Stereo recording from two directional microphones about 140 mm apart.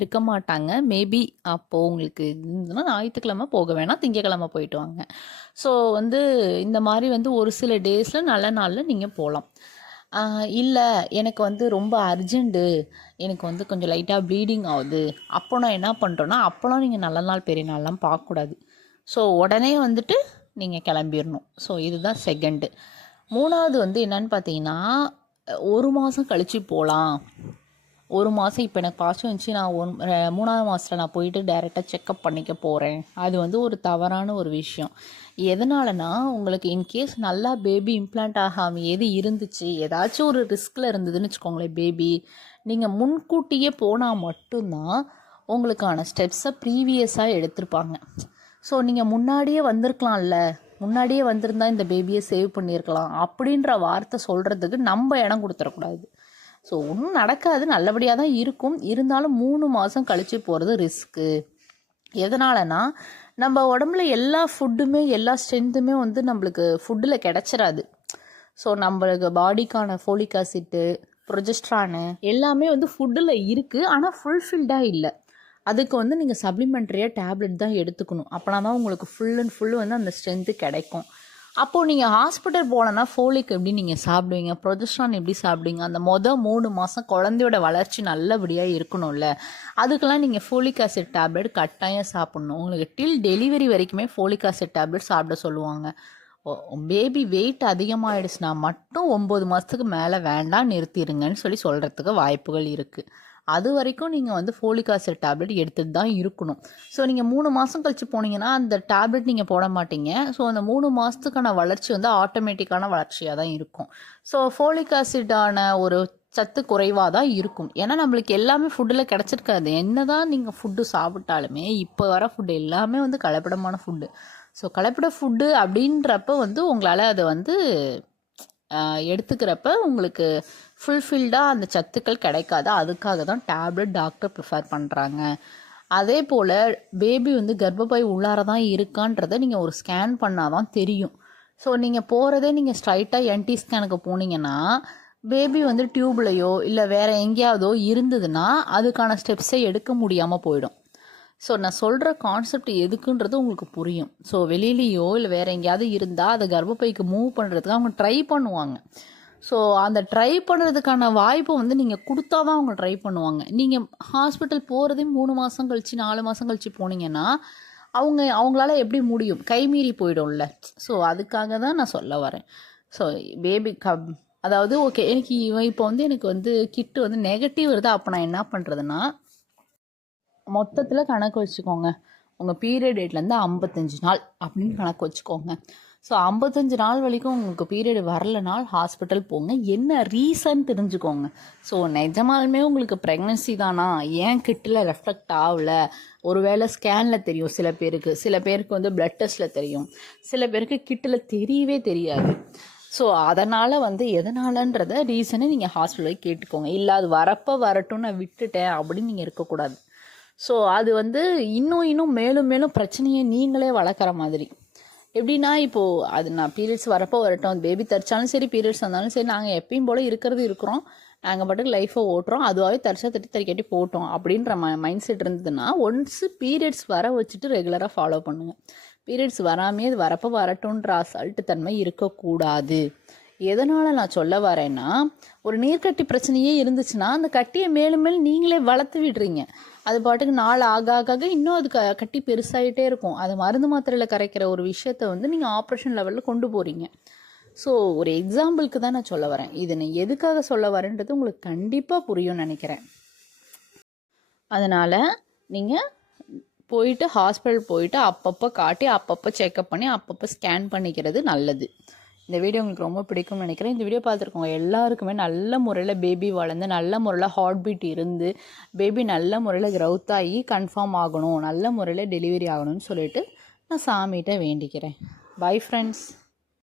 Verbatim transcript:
இருக்க மாட்டாங்க. மேபி அப்போது உங்களுக்கு இருந்ததுன்னா ஞாயிற்றுக்கிழமை போக வேணாம், திங்கக்கிழமை போயிட்டு வாங்க. ஸோ வந்து இந்த மாதிரி வந்து ஒரு சில டேஸில் நல்ல நாளில் நீங்கள் போகலாம். இல்லை எனக்கு வந்து ரொம்ப அர்ஜெண்ட்டு, எனக்கு வந்து கொஞ்சம் லைட்டாக ப்ளீடிங் ஆகுது, அப்போ நான் என்ன பண்ணுறேன்னா அப்போலாம் நீங்கள் நல்ல நாள் பெரிய நாள்லாம் பார்க்கக்கூடாது. ஸோ உடனே வந்துட்டு நீங்கள் கிளம்பிடணும். ஸோ இதுதான் செகண்டு. மூணாவது வந்து என்னன்னு பார்த்தீங்கன்னா, ஒரு மாதம் கழித்து போகலாம். ஒரு மாதம் இப்போ எனக்கு பாசிட்டிவ் வந்துச்சு, நான் ஒன் மூணாவது மாதத்தில் நான் போயிட்டு டைரெக்டாக செக்கப் பண்ணிக்க போகிறேன். அது வந்து ஒரு தவறான ஒரு விஷயம். எதனாலனா, உங்களுக்கு இன்கேஸ் நல்லா பேபி இம்ப்ளான்ட் ஆகாமல் எது இருந்துச்சு, ஏதாச்சும் ஒரு ரிஸ்கில் இருந்ததுன்னு வச்சுக்கோங்களேன் பேபி, நீங்கள் முன்கூட்டியே போனால் மட்டும்தான் உங்களுக்கான ஸ்டெப்ஸை ப்ரீவியஸாக எடுத்திருப்பாங்க. ஸோ நீங்கள் முன்னாடியே வந்திருக்கலாம்ல, முன்னாடியே வந்திருந்தா இந்த பேபியை சேவ் பண்ணியிருக்கலாம் அப்படின்ற வார்த்தை சொல்கிறதுக்கு நம்ம இடம் கொடுத்துடக்கூடாது. ஸோ ஒன்றும் நடக்காது, நல்லபடியாக தான் இருக்கும். இருந்தாலும் மூணு மாதம் கழித்து போகிறது ரிஸ்க்கு. எதனாலனா, நம்ம உடம்புல எல்லா ஃபுட்டுமே எல்லா ஸ்ட்ரென்த்துமே வந்து நம்மளுக்கு ஃபுட்டில் கிடச்சிடாது. ஸோ நம்மளுக்கு பாடிக்கான ஃபோலிக் ஆசிட்டு, ப்ரொஜெஸ்ட்ரானு எல்லாமே வந்து ஃபுட்டில் இருக்குது, ஆனால் ஃபுல்ஃபில்டாக இல்லை. அதுக்கு வந்து நீங்கள் சப்ளிமெண்ட்ரியாக டேப்லெட் தான் எடுத்துக்கணும். அப்போனா தான் உங்களுக்கு ஃபுல் அண்ட் ஃபுல்லு வந்து அந்த ஸ்ட்ரென்த்து கிடைக்கும். அப்போது நீங்கள் ஹாஸ்பிட்டல் போனோன்னா ஃபோலிக் எப்படி நீங்கள் சாப்பிடுவீங்க, ப்ரொஜெஸ்ட்ரான் எப்படி சாப்பிடுவீங்க? அந்த மொதல் மூணு மாதம் குழந்தையோட வளர்ச்சி நல்லபடியாக இருக்கணும்ல, அதுக்கெல்லாம் நீங்கள் ஃபோலிக் ஆசிட் டேப்லெட் கட்டாயம் சாப்பிட்ணும். உங்களுக்கு டில் டெலிவரி வரைக்குமே ஃபோலிக் ஆசிட் டேப்லெட் சாப்பிட சொல்லுவாங்க. பேபி வெயிட் அதிகமாகிடுச்சுன்னா மட்டும் ஒம்பது மாதத்துக்கு மேலே வேண்டாம், நிறுத்திடுங்கன்னு சொல்லி சொல்கிறதுக்கு வாய்ப்புகள் இருக்குது. அது வரைக்கும் நீங்கள் வந்து ஃபோலிக் ஆசிட் டேப்லெட் எடுத்துகிட்டு தான் இருக்கணும். ஸோ நீங்கள் மூணு மாதம் கழித்து போனீங்கன்னா அந்த டேப்லெட் நீங்கள் போட மாட்டீங்க. ஸோ அந்த மூணு மாதத்துக்கான வளர்ச்சி வந்து ஆட்டோமேட்டிக்கான வளர்ச்சியாக தான் இருக்கும். ஸோ ஃபோலிக் ஆசிட்டான ஒரு சத்து குறைவாக தான் இருக்கும். ஏன்னா நம்மளுக்கு எல்லாமே ஃபுட்டில் கிடச்சிருக்காது. என்ன தான் நீங்கள் ஃபுட்டு சாப்பிட்டாலுமே இப்போ வர ஃபுட்டு எல்லாமே வந்து கலப்படமான ஃபுட்டு. ஸோ கலப்பட ஃபுட்டு அப்படின்றப்ப வந்து உங்களால் அதை வந்து எடுத்துக்கிறப்ப உங்களுக்கு ஃபுல்ஃபில்டாக அந்த சத்துக்கள் கிடைக்காது. அதுக்காக தான் டேப்லெட் டாக்டர் ப்ரிஃபர் பண்ணுறாங்க. அதே போல் பேபி வந்து கர்ப்பப்பை உள்ளார தான் இருக்கான்றதை நீங்கள் ஒரு ஸ்கேன் பண்ணால் தான் தெரியும். ஸோ நீங்கள் போகிறதே நீங்கள் ஸ்ட்ரைட்டாக என்டி ஸ்கேனுக்கு போனீங்கன்னா பேபி வந்து டியூப்லையோ இல்லை வேறு எங்கேயாவதோ இருந்ததுன்னா அதுக்கான ஸ்டெப்ஸை எடுக்க முடியாமல் போயிடும். ஸோ நான் சொல்கிற கான்செப்ட் எதுக்குன்றது உங்களுக்கு புரியும். ஸோ வெளியிலையோ இல்லை வேறு எங்கேயாவது இருந்தால் அதை கர்ப்பப்பைக்கு மூவ் பண்ணுறதுக்கு அவங்க ட்ரை பண்ணுவாங்க. ஸோ அந்த ட்ரை பண்ணுறதுக்கான வாய்ப்பை வந்து நீங்கள் கொடுத்தா தான் அவங்க ட்ரை பண்ணுவாங்க. நீங்கள் ஹாஸ்பிட்டல் போகிறதே மூணு மாதம் கழித்து நாலு மாதம் கழித்து போனீங்கன்னா அவங்க அவங்களால எப்படி முடியும், கைமீறி போயிடும்ல. ஸோ அதுக்காக தான் நான் சொல்ல வரேன். ஸோ பேபி க அதாவது ஓகே எனக்கு இப்போ வந்து எனக்கு வந்து கிட்டு வந்து நெகட்டிவ் வருது, அப்போ நான் என்ன பண்ணுறதுன்னா மொத்தத்தில் கணக்கு வச்சுக்கோங்க. உங்கள் பீரியட் டேட்லேருந்து ஐம்பத்தஞ்சு நாள் அப்படின்னு கணக்கு வச்சுக்கோங்க. ஸோ ஐம்பத்தஞ்சு நாள் வரைக்கும் உங்களுக்கு பீரியட் வரலனால் ஹாஸ்பிட்டல் போங்க. என்ன ரீசன் தெரிஞ்சுக்கோங்க. ஸோ நிஜமாலுமே உங்களுக்கு ப்ரெக்னன்சி தானா, ஏன் கிட்டில் ரெஃப்ளெக்ட் ஆகலை, ஒருவேளை ஸ்கேனில் தெரியும் சில பேருக்கு, சில பேருக்கு வந்து பிளட் டெஸ்ட்டில் தெரியும், சில பேருக்கு கிட்டில் தெரியவே தெரியாது. ஸோ அதனால் வந்து எதனாலன்றத ரீசனை நீங்கள் ஹாஸ்பிட்டலில் கேட்டுக்கோங்க. இல்லை அது வரப்போ வரட்டும் நான் விட்டுட்டேன் அப்படின்னு நீங்கள் இருக்கக்கூடாது. ஸோ அது வந்து இன்னும் இன்னும் மேலும் மேலும் பிரச்சனையை நீங்களே வளர்க்குற மாதிரி. எப்படின்னா இப்போது அது நான் பீரியட்ஸ் வரப்போ வரட்டும், பேபி தரிச்சாலும் சரி பீரியட்ஸ் வந்தாலும் சரி நாங்கள் எப்பயும் போல் இருக்கிறது இருக்கிறோம், நாங்கள் பாட்டுக்கு லைஃப்பை ஓட்டுறோம், அதுவாகவே தரிச்சா தட்டி தறிக்காட்டி போட்டோம் அப்படின்ற ம மைண்ட் செட் இருந்ததுன்னா ஒன்ஸு பீரியட்ஸ் வர வச்சுட்டு ரெகுலராக ஃபாலோ பண்ணுங்கள். பீரியட்ஸ் வராமே அது வரப்போ வரட்டும்ன்ற அசால்ட்டு தன்மை இருக்கக்கூடாது. எதனால் நான் சொல்ல வரேன்னா, ஒரு நீர்க்கட்டி பிரச்சனையே இருந்துச்சுன்னா அந்த கட்டியை மேலும் மேலும் நீங்களே வளர்த்து விடுறீங்க. அது பாட்டுக்கு நாள் ஆக ஆக இன்னும் அது க கட்டி பெருசாகிட்டே இருக்கும். அது மருந்து மாத்திரையில் கரைக்கிற ஒரு விஷயத்த வந்து நீங்கள் ஆப்ரேஷன் லெவலில் கொண்டு போகிறீங்க. ஸோ ஒரு எக்ஸாம்பிளுக்கு தான் நான் சொல்ல வரேன். இதை நான் எதுக்காக சொல்ல வரேன்றது உங்களுக்கு கண்டிப்பாக புரியும்னு நினைக்கிறேன். அதனால் நீங்கள் போயிட்டு ஹாஸ்பிட்டல் போயிட்டு அப்பப்போ காட்டி அப்பப்போ செக்கப் பண்ணி அப்பப்போ ஸ்கேன் பண்ணிக்கிறது நல்லது. இந்த வீடியோ உங்களுக்கு ரொம்ப பிடிக்கும்னு நினைக்கிறேன். இந்த வீடியோ பார்த்துருக்கோங்க எல்லாருக்குமே நல்ல முறையில் பேபி வளர்ந்து நல்ல முறையில் ஹார்ட் பீட் இருந்து பேபி நல்ல முறையில் க்ரௌத் ஆகி கன்ஃபார்ம் ஆகணும், நல்ல முறையில் டெலிவரி ஆகணும்னு சொல்லிட்டு நான் சாமிகிட்ட வேண்டிக்கிறேன். Bye friends.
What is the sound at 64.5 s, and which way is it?
A woman's voice, 20° left (ahead or behind).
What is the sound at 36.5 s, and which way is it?
Speech, 30° left (ahead or behind).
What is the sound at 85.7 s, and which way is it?
Speech, 35° left (ahead or behind).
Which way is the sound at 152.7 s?
50° left (ahead or behind).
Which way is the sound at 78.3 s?
15° left (ahead or behind).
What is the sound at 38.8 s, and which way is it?
A woman's voice, 50° left (ahead or behind).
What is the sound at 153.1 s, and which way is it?
Speech, 35° left (ahead or behind).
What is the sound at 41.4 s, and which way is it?
A woman's voice, 45° left (ahead or behind).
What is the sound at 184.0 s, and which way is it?
Speech, 35° left (ahead or behind).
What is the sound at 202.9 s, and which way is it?
A woman's voice, 45° left (ahead or behind).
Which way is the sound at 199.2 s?
20° left (ahead or behind).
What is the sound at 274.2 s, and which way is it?
Speech, 30° left (ahead or behind).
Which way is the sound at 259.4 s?
45° left (ahead or behind).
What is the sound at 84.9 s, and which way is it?
Speech, 50° left (ahead or behind).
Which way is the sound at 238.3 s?
45° left (ahead or behind).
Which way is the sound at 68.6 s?
20° left (ahead or behind).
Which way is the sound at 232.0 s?
40° left (ahead or behind).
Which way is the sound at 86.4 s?
25° left (ahead or behind).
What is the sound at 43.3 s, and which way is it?
Speech, 30° left (ahead or behind).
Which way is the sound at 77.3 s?
30° left (ahead or behind).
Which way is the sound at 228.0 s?
35° left (ahead or behind).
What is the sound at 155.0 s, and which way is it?
Speech, 30° left (ahead or behind).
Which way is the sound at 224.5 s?
20° left (ahead or behind).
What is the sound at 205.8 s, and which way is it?
A woman's voice, 50° left (ahead or behind).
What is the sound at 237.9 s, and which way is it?
A woman's voice, 30° left (ahead or behind).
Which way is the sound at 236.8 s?
20° left (ahead or behind).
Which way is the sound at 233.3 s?
20° left (ahead or behind).